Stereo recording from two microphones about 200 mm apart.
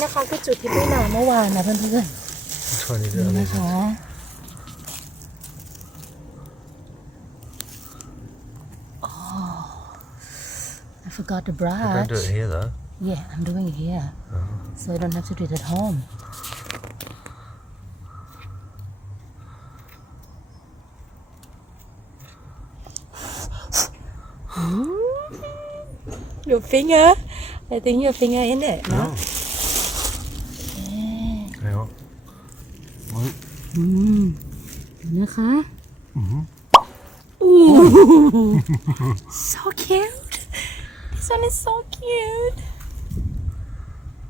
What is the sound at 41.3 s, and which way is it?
Speech, 30° right (ahead or behind).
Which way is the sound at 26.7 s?
35° right (ahead or behind).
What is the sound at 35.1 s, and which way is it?
Speech, 35° right (ahead or behind).